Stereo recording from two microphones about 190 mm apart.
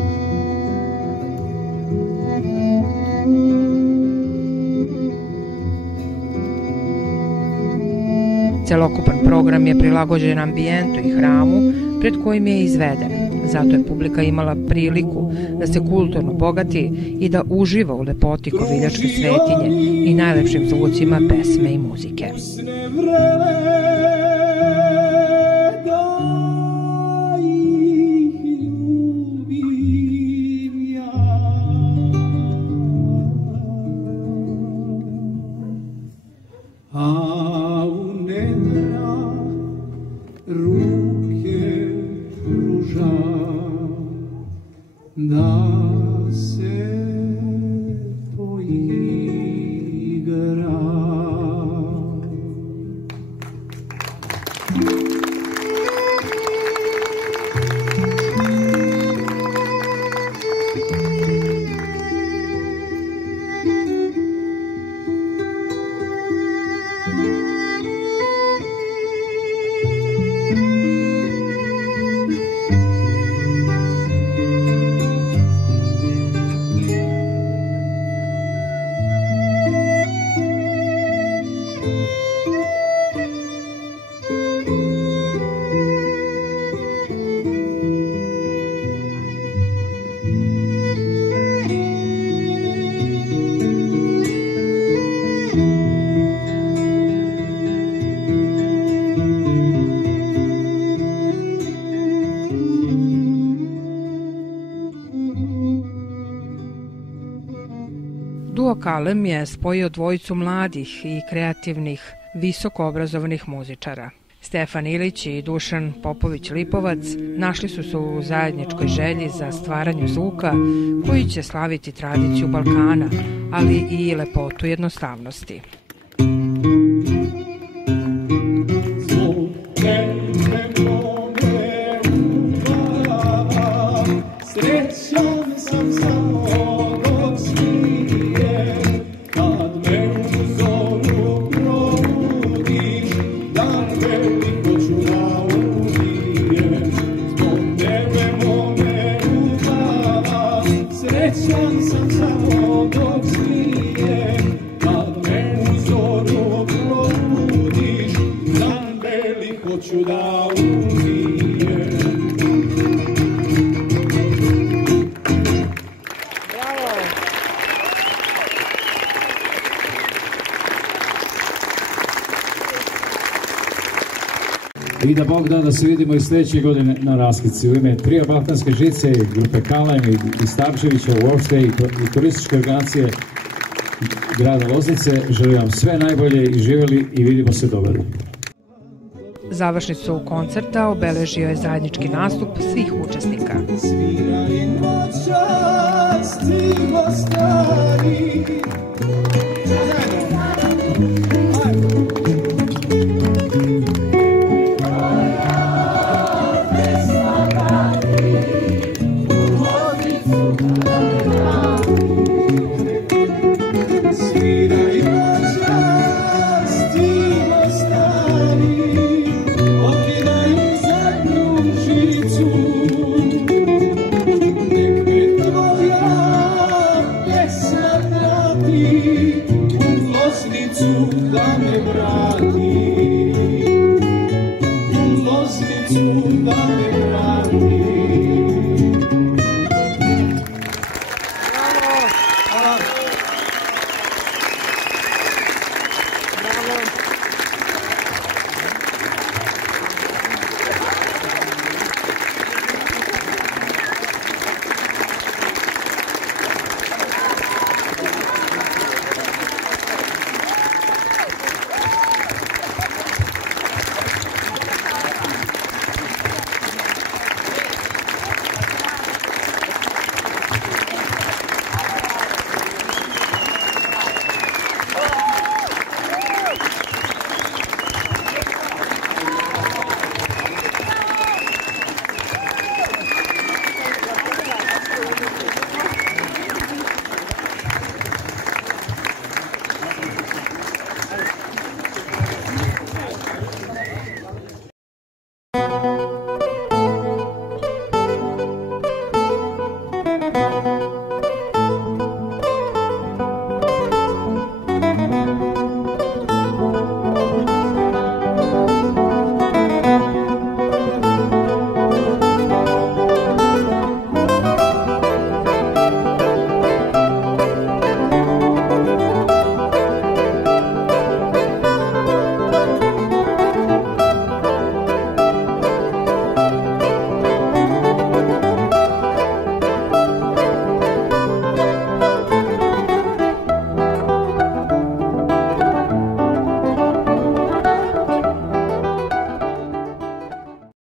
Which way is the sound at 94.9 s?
35° right (ahead or behind).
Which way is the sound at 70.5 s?
55° right (ahead or behind).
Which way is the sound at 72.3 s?
55° right (ahead or behind).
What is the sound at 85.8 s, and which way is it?
Music, 40° right (ahead or behind).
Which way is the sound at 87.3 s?
35° right (ahead or behind).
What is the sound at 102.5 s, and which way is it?
Music, 35° right (ahead or behind).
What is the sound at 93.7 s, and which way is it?
Music, 70° right (ahead or behind).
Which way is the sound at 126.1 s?
50° right (ahead or behind).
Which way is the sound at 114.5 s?
Centre (ahead or behind).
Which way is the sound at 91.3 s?
35° right (ahead or behind).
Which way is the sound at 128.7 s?
50° right (ahead or behind).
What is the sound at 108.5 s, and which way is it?
Speech, centre (ahead or behind).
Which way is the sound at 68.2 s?
65° right (ahead or behind).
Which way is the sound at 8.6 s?
Centre (ahead or behind).